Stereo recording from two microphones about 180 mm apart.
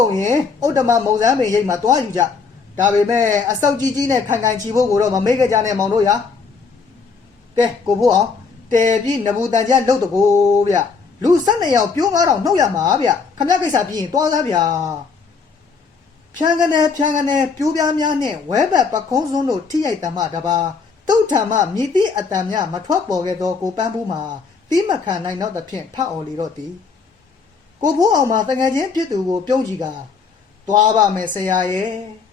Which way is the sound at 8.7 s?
45° right (ahead or behind).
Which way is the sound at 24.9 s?
25° right (ahead or behind).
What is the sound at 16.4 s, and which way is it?
Speech, 25° right (ahead or behind).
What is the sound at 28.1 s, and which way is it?
Speech, 25° right (ahead or behind).